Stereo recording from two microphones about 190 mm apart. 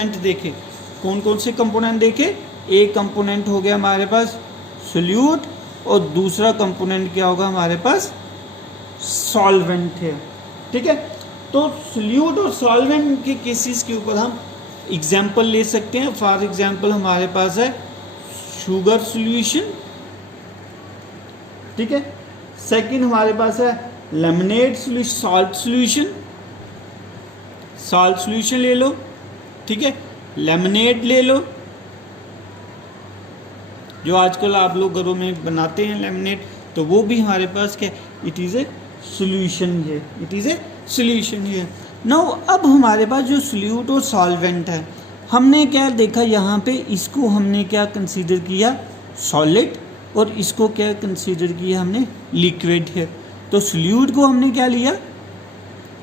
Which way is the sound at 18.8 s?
20° left (ahead or behind).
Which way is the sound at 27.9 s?
25° left (ahead or behind).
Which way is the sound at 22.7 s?
20° left (ahead or behind).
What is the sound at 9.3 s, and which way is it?
Speech, 15° left (ahead or behind).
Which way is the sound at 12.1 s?
30° left (ahead or behind).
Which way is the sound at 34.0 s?
25° left (ahead or behind).